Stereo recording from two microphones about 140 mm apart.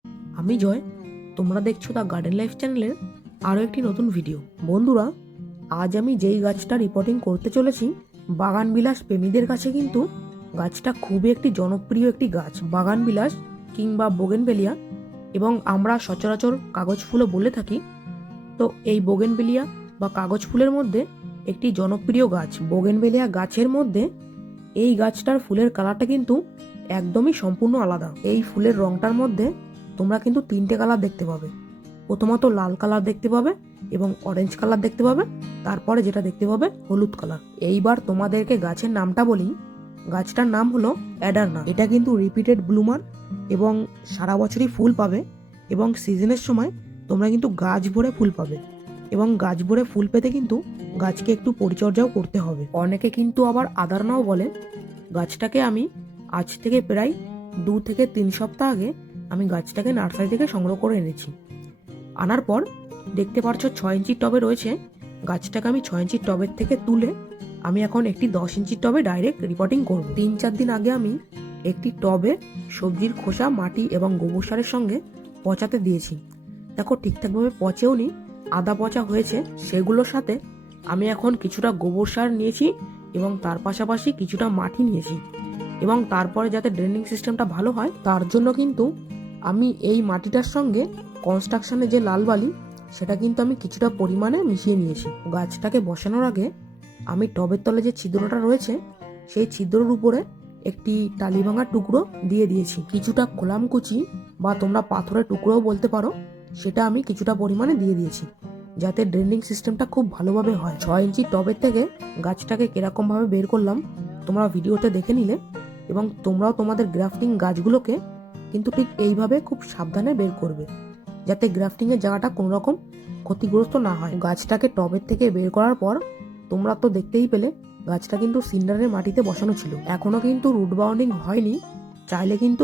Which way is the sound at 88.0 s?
30° right (ahead or behind).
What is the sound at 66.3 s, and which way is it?
Speech, 10° right (ahead or behind).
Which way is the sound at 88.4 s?
30° right (ahead or behind).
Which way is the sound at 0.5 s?
5° right (ahead or behind).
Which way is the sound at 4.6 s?
20° right (ahead or behind).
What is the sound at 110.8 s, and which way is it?
Speech, 25° right (ahead or behind).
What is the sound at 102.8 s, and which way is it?
Speech, 30° right (ahead or behind).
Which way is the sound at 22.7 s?
20° right (ahead or behind).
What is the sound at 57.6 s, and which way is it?
Speech, 25° right (ahead or behind).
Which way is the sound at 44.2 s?
25° right (ahead or behind).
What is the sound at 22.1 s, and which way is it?
Speech, 10° right (ahead or behind).